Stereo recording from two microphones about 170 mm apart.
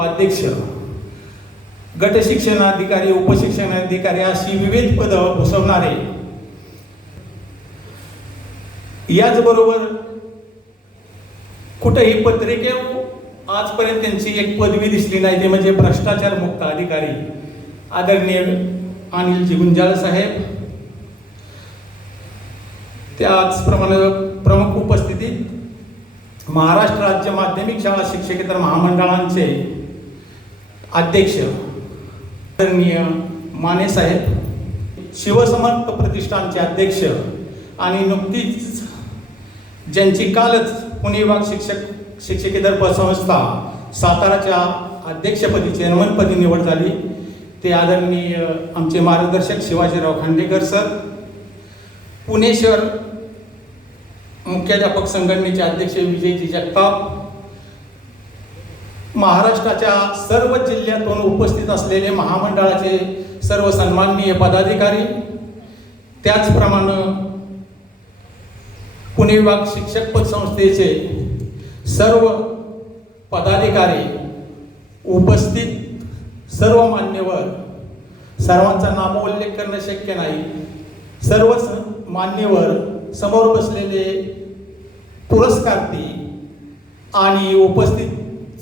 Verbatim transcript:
अध्यक्ष, गट शिक्षणाधिकारी, उपशिक्षणाधिकारी अशी विविध पदं भूषवणारे, याचबरोबर कुठेही पत्रिकेवर आजपर्यंत त्यांची एक पदवी दिसली नाही, ते म्हणजे भ्रष्टाचार मुक्त अधिकारी आदरणीय अनिल गुंजाळ साहेब. त्याचप्रमाणे प्रमुख उपस्थितीत महाराष्ट्र राज्य माध्यमिक शाळा शिक्षकेतर महामंडळांचे अध्यक्ष आदरणीय माने साहेब, शिवसमर्थ प्रतिष्ठानचे अध्यक्ष आणि नुकतीच ज्यांची कालच पुणे विभाग शिक्षक शिक्षकेतर पतसंस्था साताराच्या अध्यक्षपदी चेअरमनपदी निवड झाली, ते आदरणीय आमचे मार्गदर्शक शिवाजीराव खांडेकर सर. पुणे शहर मुख्याध्यापक संघटनेचे अध्यक्ष विजयजी जगताप, महाराष्ट्राच्या सर्व जिल्ह्यातून उपस्थित असलेले महामंडळाचे सर्व सन्माननीय पदाधिकारी, त्याचप्रमाणे पुणे विभाग शिक्षक पतसंस्थेचे सर्व पदाधिकारी, उपस्थित सर्व मान्यवर, सर्वांचा नामोल्लेख करणे शक्य नाही, सर्व मान्यवर, समोर बसलेले पुरस्कार्थी आणि उपस्थित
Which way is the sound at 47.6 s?
25° left (ahead or behind).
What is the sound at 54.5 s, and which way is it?
Speech, 20° left (ahead or behind).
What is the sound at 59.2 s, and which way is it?
Speech, 25° left (ahead or behind).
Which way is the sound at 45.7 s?
25° left (ahead or behind).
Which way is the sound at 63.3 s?
20° left (ahead or behind).